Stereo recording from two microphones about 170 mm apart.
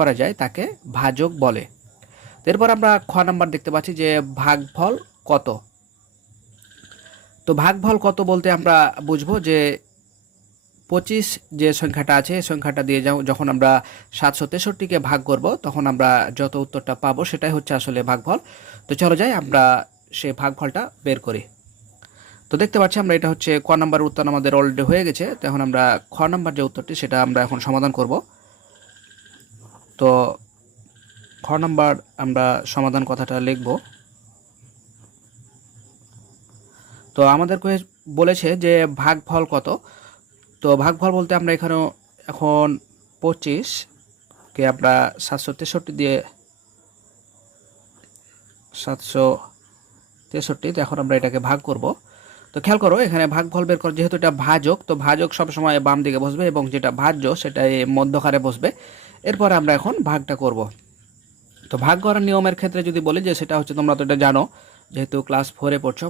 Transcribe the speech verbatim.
করা যায় তাকে ভাজক বলে। এরপর আমরা খ নাম্বার দেখতে পাচ্ছি যে ভাগফল কত। তো ভাগফল কত বলতে আমরা বুঝবো যে পঁচিশ যে সংখ্যাটা আছে এই সংখ্যাটা দিয়ে যাও যখন আমরা সাতশো তেষট্টিকে ভাগ করব তখন আমরা যত উত্তরটা পাবো সেটাই হচ্ছে আসলে ভাগফল। তো চলো যাই আমরা সেই ভাগফলটা বের করি। তো দেখতে পাচ্ছি আমরা এটা হচ্ছে ক নাম্বার উত্তর আমাদের অলরেডি হয়ে গেছে। তো এখন আমরা খ নাম্বার যে উত্তরটি সেটা আমরা এখন সমাধান করব। তো খ নাম্বার আমরা সমাধান কথাটা লিখব। তো আমাদেরকে বলেছে যে ভাগফল কত। তো ভাগফল বলতে আমরা এখানে এখন পঁচিশকে আমরা সাতশো তেষট্টি দিয়ে সাতশো তেষট্টি তো এখন আমরা এটাকে ভাগ করব। তো খেয়াল করো এখানে ভাগফল বের কর, যেহেতু এটা ভাজক তো ভাজক সবসময় বাম দিকে বসবে এবং যেটা ভাজ্য সেটা মধ্যখানে বসবে। এরপর আমরা এখন ভাগটা করব। তো ভাগ করার নিয়মের ক্ষেত্রে যদি বলি যে সেটা হচ্ছে তোমরা তো এটা জানো যেহেতু ক্লাস ফোরে পড়ছো,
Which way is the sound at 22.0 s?
45° right (ahead or behind).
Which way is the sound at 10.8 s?
55° right (ahead or behind).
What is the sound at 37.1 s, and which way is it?
Speech, 45° right (ahead or behind).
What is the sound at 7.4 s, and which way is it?
Speech, 50° right (ahead or behind).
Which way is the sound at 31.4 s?
45° right (ahead or behind).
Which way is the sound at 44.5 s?
45° right (ahead or behind).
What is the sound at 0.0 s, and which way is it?
Speech, 45° right (ahead or behind).